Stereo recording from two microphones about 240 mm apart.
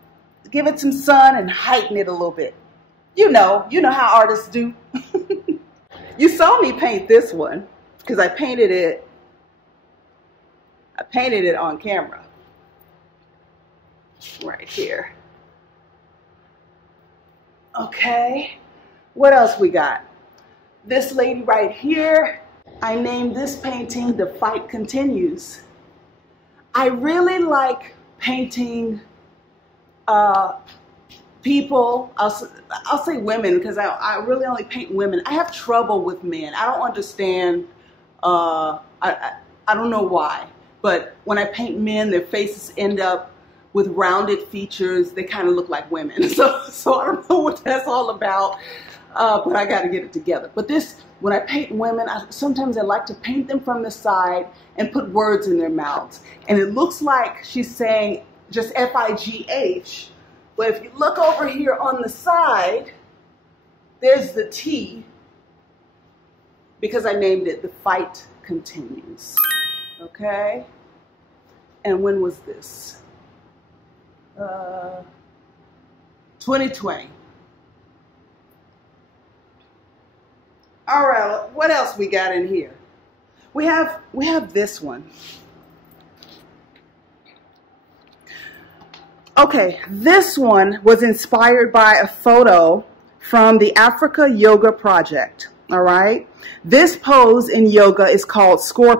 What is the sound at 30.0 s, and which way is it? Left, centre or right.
A woman's voice, centre.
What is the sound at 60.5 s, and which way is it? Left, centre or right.
A woman's voice, centre.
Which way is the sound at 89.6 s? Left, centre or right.
Right.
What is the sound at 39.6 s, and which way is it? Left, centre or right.
A woman's voice, centre.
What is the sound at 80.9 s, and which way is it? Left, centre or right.
A woman's voice, centre.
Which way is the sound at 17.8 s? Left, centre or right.
Centre.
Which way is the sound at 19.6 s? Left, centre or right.
Centre.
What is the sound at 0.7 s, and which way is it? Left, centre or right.
Speech, centre.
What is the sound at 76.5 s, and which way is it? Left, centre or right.
Speech, centre.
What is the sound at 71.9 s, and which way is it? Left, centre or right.
Speech, centre.